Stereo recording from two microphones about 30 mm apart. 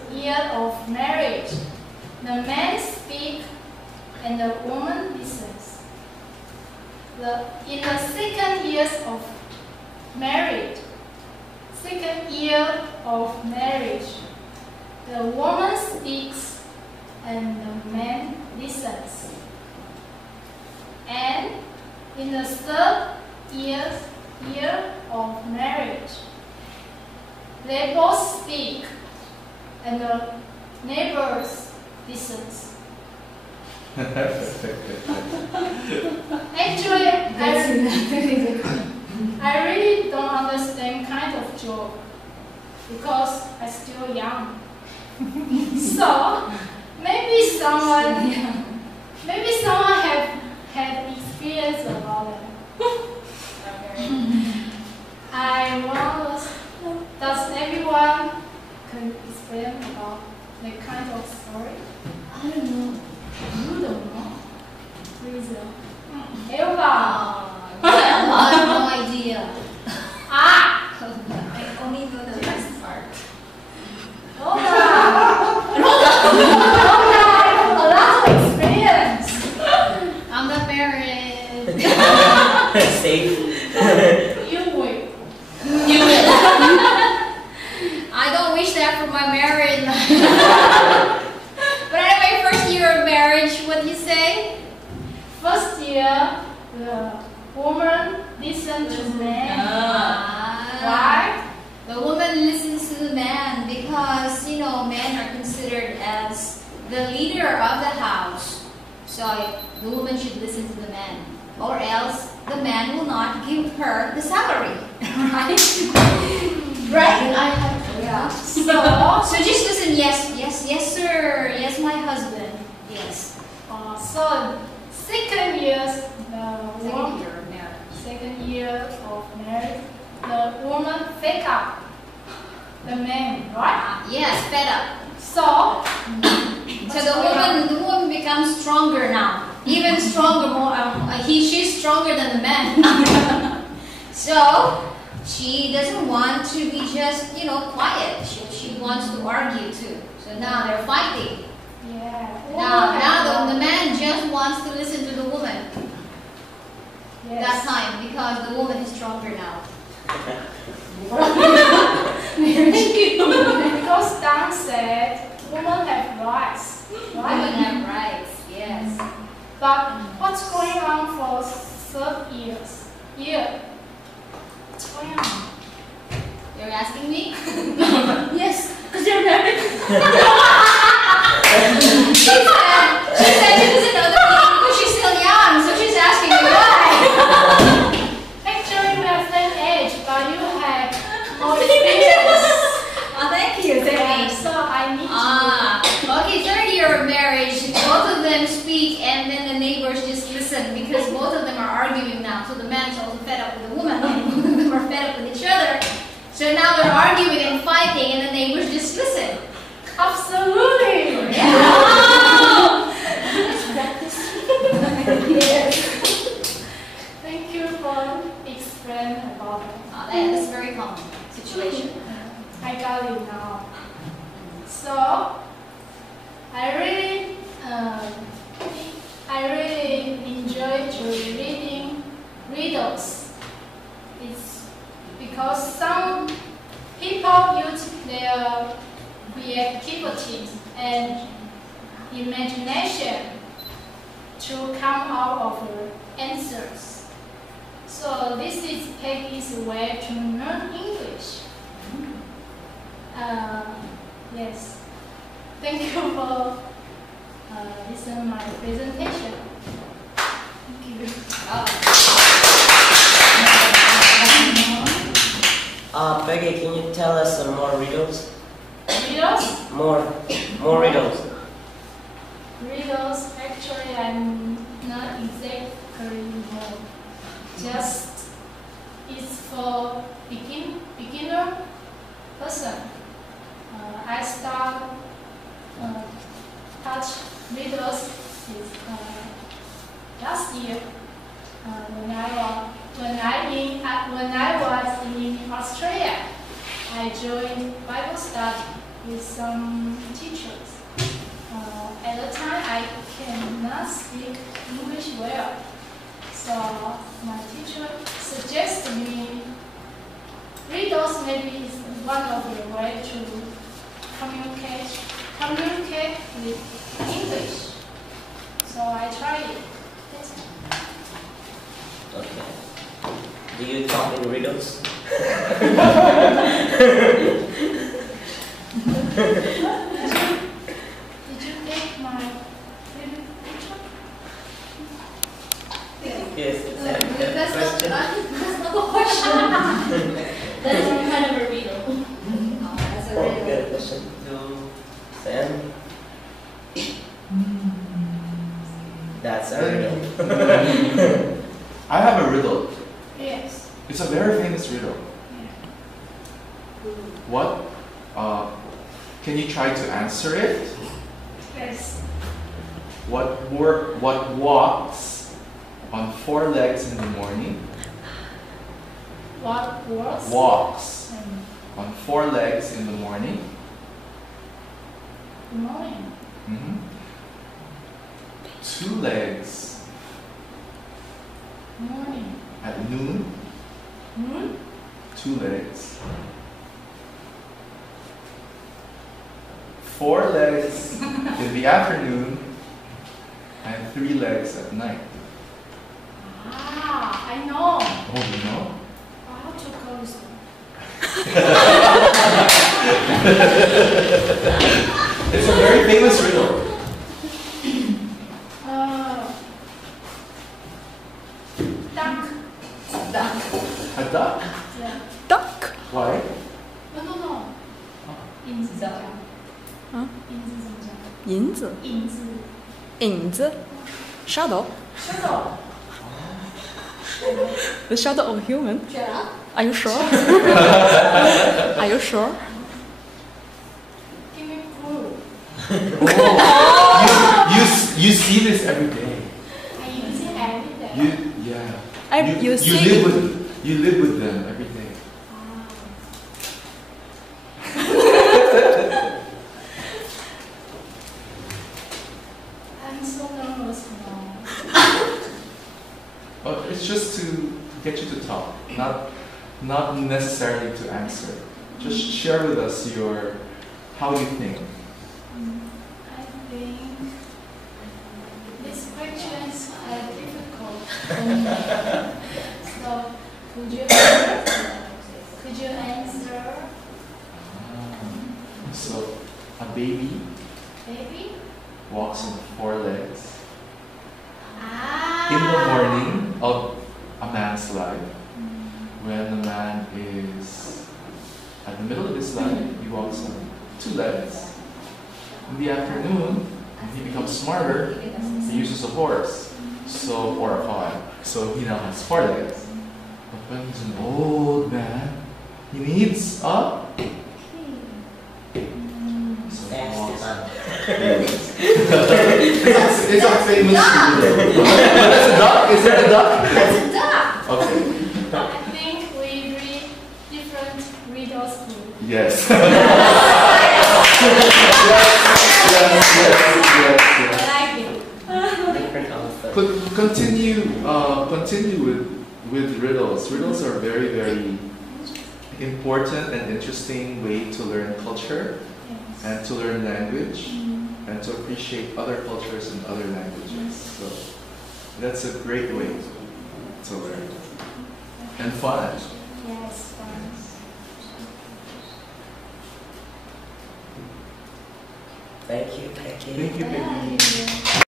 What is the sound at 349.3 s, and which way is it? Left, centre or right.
A man's voice, centre.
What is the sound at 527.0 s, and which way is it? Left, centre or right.
Clapping, centre.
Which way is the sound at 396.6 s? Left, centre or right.
Centre.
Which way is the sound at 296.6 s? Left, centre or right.
Centre.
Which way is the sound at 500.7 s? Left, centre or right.
Centre.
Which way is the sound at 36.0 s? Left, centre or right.
Centre.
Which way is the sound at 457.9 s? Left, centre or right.
Left.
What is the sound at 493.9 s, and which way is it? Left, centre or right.
Mantra, centre.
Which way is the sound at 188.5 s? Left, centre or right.
Centre.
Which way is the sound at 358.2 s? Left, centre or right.
Centre.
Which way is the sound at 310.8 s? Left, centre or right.
Centre.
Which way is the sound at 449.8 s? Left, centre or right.
Centre.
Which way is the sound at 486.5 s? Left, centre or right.
Centre.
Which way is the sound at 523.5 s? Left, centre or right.
Centre.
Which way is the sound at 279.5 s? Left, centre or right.
Centre.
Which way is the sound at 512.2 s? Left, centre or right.
Centre.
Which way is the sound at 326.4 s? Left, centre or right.
Centre.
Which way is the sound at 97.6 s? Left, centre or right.
Centre.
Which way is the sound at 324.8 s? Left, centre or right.
Left.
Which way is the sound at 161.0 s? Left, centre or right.
Centre.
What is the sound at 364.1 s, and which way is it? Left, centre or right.
Speech, centre.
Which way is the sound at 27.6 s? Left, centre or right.
Centre.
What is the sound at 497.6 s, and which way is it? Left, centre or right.
Mantra, centre.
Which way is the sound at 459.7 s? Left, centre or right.
Centre.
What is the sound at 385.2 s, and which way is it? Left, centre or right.
Speech, centre.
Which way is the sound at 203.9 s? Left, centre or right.
Centre.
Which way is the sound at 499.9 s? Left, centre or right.
Centre.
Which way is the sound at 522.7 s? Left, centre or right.
Centre.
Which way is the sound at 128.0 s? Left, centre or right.
Centre.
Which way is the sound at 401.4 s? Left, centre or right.
Centre.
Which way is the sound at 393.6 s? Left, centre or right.
Centre.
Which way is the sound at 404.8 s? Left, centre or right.
Centre.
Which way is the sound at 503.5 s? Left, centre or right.
Centre.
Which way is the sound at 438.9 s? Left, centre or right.
Centre.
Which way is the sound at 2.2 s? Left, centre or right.
Centre.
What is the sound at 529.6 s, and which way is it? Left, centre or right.
Speech, left.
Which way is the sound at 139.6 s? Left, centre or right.
Centre.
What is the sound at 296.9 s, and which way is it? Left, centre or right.
A woman's voice, centre.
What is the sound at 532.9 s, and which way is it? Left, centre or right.
Speech, centre.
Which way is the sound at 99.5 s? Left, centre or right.
Centre.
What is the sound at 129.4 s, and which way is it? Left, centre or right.
A woman's voice, centre.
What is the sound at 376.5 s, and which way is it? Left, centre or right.
Speech, left.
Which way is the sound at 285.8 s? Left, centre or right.
Centre.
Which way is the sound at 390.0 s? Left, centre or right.
Left.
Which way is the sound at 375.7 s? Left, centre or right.
Centre.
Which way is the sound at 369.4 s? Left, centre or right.
Centre.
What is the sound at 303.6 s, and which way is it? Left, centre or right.
A woman's voice, centre.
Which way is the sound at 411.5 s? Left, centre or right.
Centre.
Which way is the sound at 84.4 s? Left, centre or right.
Centre.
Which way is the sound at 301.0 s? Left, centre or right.
Left.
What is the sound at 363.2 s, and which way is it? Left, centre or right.
A man's voice, centre.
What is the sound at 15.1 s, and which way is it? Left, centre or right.
A woman's voice, centre.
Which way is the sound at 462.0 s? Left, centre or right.
Centre.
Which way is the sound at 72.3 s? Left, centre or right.
Centre.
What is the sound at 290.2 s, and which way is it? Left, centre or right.
A woman's voice, centre.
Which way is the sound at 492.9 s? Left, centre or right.
Left.